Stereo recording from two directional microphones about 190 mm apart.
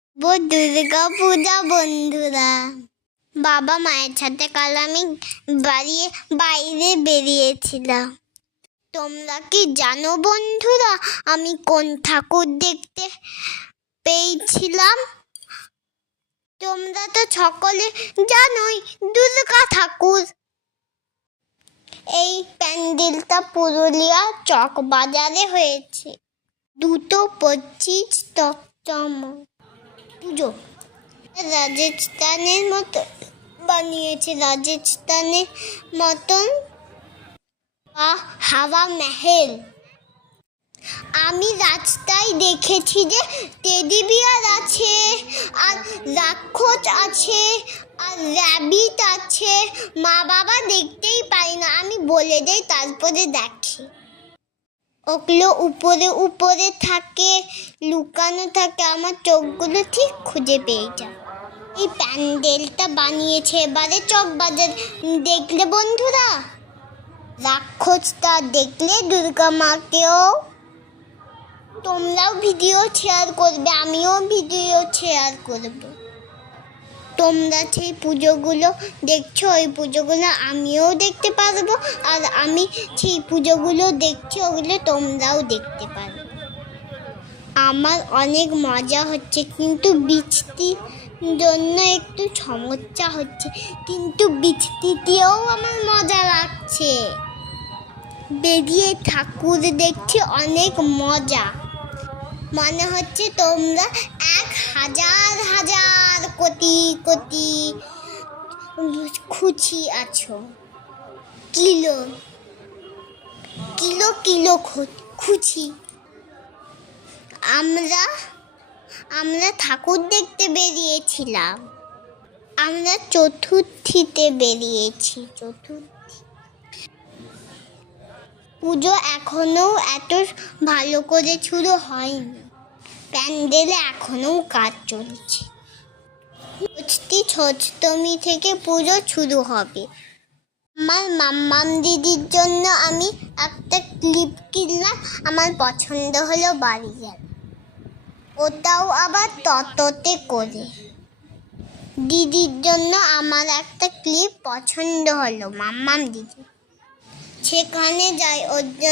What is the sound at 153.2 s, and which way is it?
Child singing, 20° left (ahead or behind).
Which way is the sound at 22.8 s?
20° left (ahead or behind).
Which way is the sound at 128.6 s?
30° left (ahead or behind).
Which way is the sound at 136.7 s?
40° left (ahead or behind).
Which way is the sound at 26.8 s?
45° left (ahead or behind).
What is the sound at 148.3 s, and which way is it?
Child singing, 15° left (ahead or behind).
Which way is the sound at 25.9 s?
25° left (ahead or behind).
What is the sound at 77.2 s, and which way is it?
A child's voice, 40° left (ahead or behind).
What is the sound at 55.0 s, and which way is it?
Child singing, 40° left (ahead or behind).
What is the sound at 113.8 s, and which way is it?
A child's voice, 40° left (ahead or behind).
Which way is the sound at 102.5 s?
35° left (ahead or behind).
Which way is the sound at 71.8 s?
20° left (ahead or behind).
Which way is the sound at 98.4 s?
45° left (ahead or behind).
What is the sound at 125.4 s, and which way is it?
A woman's voice, 15° left (ahead or behind).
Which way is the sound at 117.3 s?
45° left (ahead or behind).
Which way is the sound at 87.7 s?
35° left (ahead or behind).